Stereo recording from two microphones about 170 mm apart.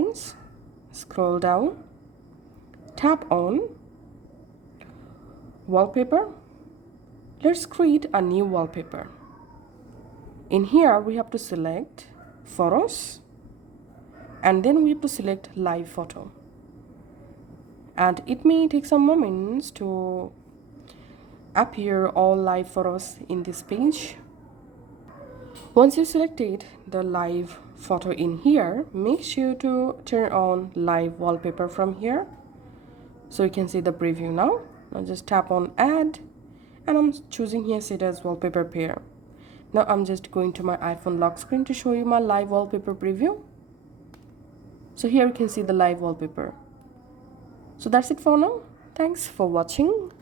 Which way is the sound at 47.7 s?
50° right (ahead or behind).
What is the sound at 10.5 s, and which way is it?
A woman's voice, 45° right (ahead or behind).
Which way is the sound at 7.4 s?
35° right (ahead or behind).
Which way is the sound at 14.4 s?
45° right (ahead or behind).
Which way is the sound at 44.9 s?
50° right (ahead or behind).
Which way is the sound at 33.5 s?
40° right (ahead or behind).